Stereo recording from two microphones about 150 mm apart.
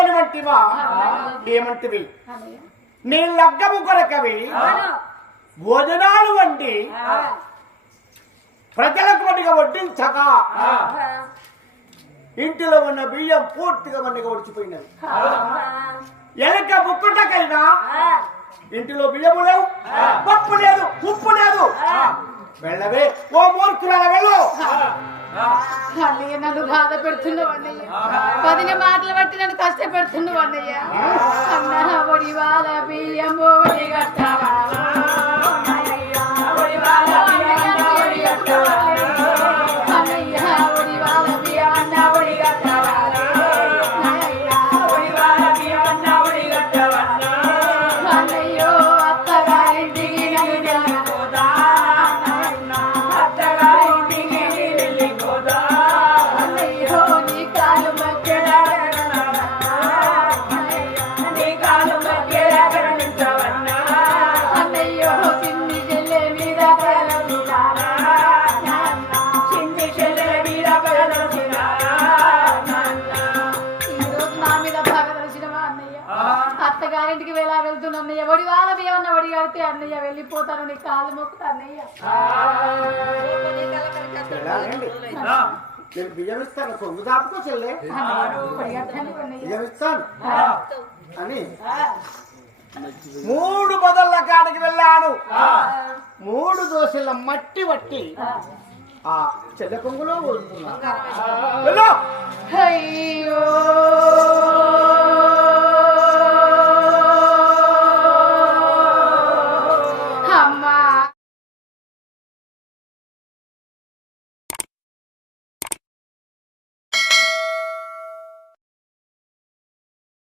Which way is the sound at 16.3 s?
20° left (ahead or behind).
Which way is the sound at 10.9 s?
15° right (ahead or behind).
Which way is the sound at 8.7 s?
20° left (ahead or behind).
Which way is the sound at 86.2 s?
15° left (ahead or behind).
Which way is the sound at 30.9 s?
20° left (ahead or behind).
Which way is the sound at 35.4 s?
15° left (ahead or behind).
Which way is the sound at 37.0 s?
40° left (ahead or behind).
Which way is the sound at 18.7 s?
15° left (ahead or behind).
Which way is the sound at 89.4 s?
15° left (ahead or behind).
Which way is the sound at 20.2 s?
20° left (ahead or behind).